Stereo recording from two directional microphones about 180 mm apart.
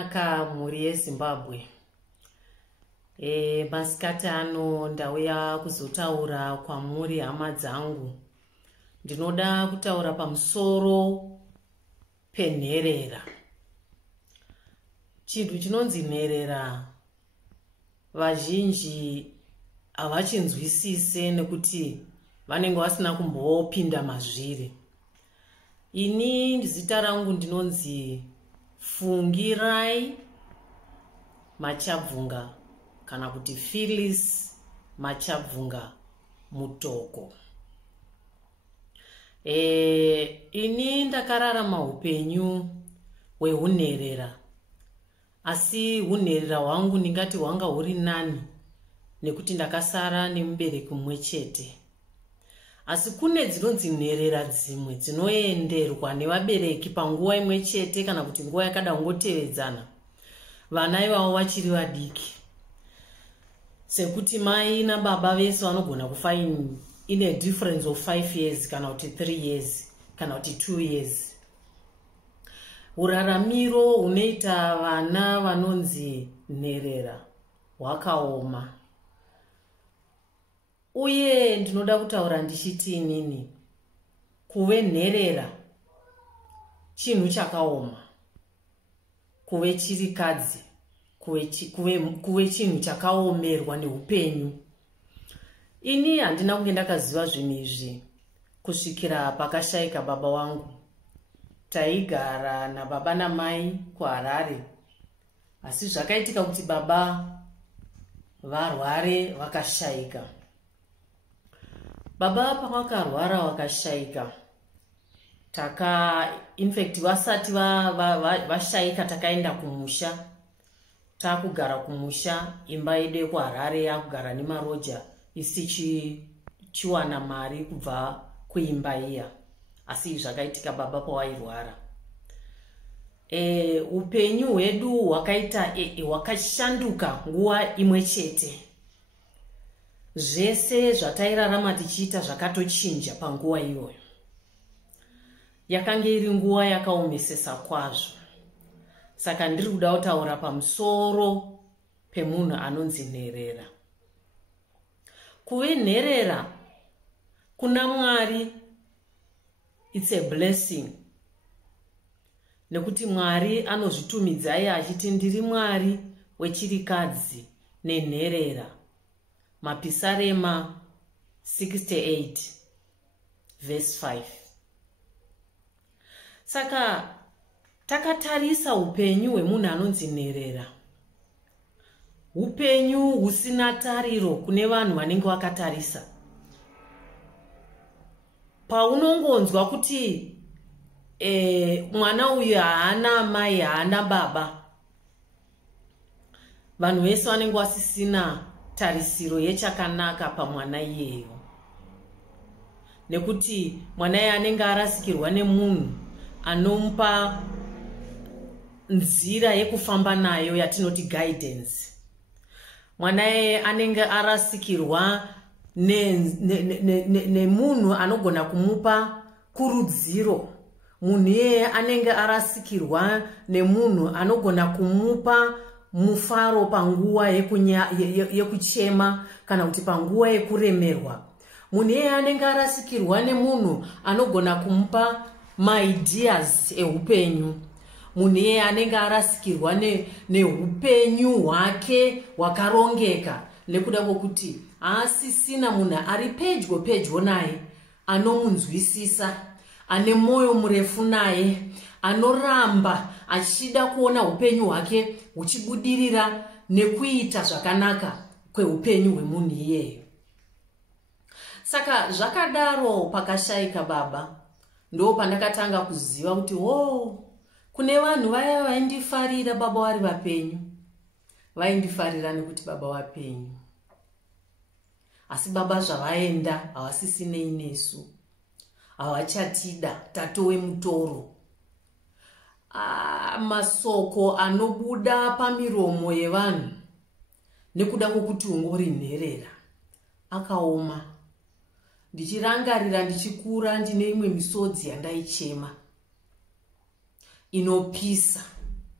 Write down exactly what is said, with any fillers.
Aka mhuri yeZimbabwe. E, masikati ano ndauya kuzotaura kwamuri hama dzangu. Ndinoda kutaura pamusoro penherera. Chinhu chinonzi nherera vazhinji havachinzwisise nekuti vanenge vasina kumbopinda mazviri. Ini zita rangu ndinonzi Fungirai Machabvunga kana kuti Phyllis Machabvunga Mutoko. E, ini ndakararama upenyu hwehunherera. Asi hunherera hwangu ndingati hwanga huri nani nekuti ndakasara nemubereki mumwe chete. Asi kune dzinonzi nherera dzimwe dzinoenderwa nevabereki panguva imwe chete kana kuti nguva yakada kungotevedzana. Vana ivavo vachiri vadiki. Sekuti mai nababa vese vanogona kufa in, in a difference of five years kana kuti three years kana kuti two years. Uraramiro unoita vana vanonzi nherera hwakaoma. Uye ndinoda kutaura ndichiti inini kuve nherera chinhu chakaoma. Kuve chirikadzi kuve, kuve, kuve chinhu chakaomerwa neupenyu. Ini handina kunge ndakaziva zvinhu izvi kusvikira pakashayika baba wangu. Taigara nababa namai kuHarare. Asi zvakaitika kuti baba varware vakashayika. Baba pavakarwara vakashayika. Taka in fact vasati vashayika takaenda kumusha. Takugara kumusha imba yedu kuHarare yakugara nemaroja isichi chiwana mari kubva kuimba iya. Asi zvakaitika baba pawairwara. E, upenyu hwedu hwakaita e, hwakashanduka nguva imwe chete. Zvese zvatairarama tichiita zvakatochinja panguva iyoyo. Yakanga iri nguva yakaomesesa kwazvo. Saka ndiri kuda kutaura pamusoro pemunhu anonzi nherera. Kuve nherera kuna Mwari it's a blessing. Nekuti Mwari anozvitumidzai achiti ndiri Mwari wechirikadzi nenherera. Mapisarema sixty-eight verse five. Saka takatarisa upenyu hwemunhu anonzi nherera. Upenyu husina tariro kune vanhu vanenge vakatarisa. Paunongonzwa kuti e, mwana uyu haana mai haana baba, vanhu vese vanenge vasisina tarisiro yechakanaka pamwana iyeyo. Nekuti mwana iye anenge arasikirwa nemunhu anomupa nzira yekufamba nayo yatinoti guidance. Mwana iye anenge arasikirwa nemunhu ne, ne, ne, ne anogona kumupa kurudziro. Munhu iye anenge arasikirwa nemunhu anogona kumupa mufaro panguva yekuchema kana kuti panguva yekuremerwa. Munhu iye anenge arasikirwa nemunhu anogona kumupa maideas eupenyu. Munhu iye anenge arasikirwa neupenyu hwake hwakarongeka nekuda kwokuti asisina munhu ari pedyo pedyo naye anomunzwisisa, ane moyo murefu naye, anoramba achida kuona upenyu hwake huchibudirira nekuita zvakanaka kweupenyu hwemunhu iyeyo. Saka zvakadaro pakashayika baba, ndo pandakatanga kuziva kuti oh, kune vanhu vaya vaindifarira baba vari vapenyu. Vaindifarira nekuti baba vapenyu. Asi baba zvavaenda havasisinei nesu. Havachatida, tatove mutoro. Ah, masoko anobuda pamiromo yevanhu nekuda kwokuti ungori nherera akaoma. Ndichirangarira ndichikura ndine imwe misodzi yandaichema inopisa.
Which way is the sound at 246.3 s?
35° left (ahead or behind).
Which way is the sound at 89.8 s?
10° left (ahead or behind).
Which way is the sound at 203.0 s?
5° left (ahead or behind).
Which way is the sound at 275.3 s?
5° left (ahead or behind).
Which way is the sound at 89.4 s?
10° left (ahead or behind).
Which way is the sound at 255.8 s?
5° left (ahead or behind).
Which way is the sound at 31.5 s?
10° left (ahead or behind).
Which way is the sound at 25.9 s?
10° left (ahead or behind).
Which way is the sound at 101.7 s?
10° left (ahead or behind).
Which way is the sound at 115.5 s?
10° left (ahead or behind).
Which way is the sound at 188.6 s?
10° left (ahead or behind).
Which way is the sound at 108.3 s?
10° left (ahead or behind).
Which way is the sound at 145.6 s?
10° left (ahead or behind).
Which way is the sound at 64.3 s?
10° left (ahead or behind).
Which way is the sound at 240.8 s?
5° left (ahead or behind).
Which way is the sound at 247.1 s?
10° left (ahead or behind).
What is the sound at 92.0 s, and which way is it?
Mantra, 10° left (ahead or behind).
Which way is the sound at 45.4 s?
5° left (ahead or behind).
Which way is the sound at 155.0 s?
10° left (ahead or behind).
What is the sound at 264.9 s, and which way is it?
A woman's voice, 10° left (ahead or behind).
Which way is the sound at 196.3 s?
10° left (ahead or behind).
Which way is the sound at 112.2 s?
10° left (ahead or behind).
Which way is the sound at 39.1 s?
10° left (ahead or behind).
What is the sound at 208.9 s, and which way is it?
A woman's voice, 10° left (ahead or behind).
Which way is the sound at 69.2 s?
10° left (ahead or behind).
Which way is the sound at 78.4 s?
10° left (ahead or behind).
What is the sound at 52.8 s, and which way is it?
Speech, 5° left (ahead or behind).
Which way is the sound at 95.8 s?
10° left (ahead or behind).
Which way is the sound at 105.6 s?
10° left (ahead or behind).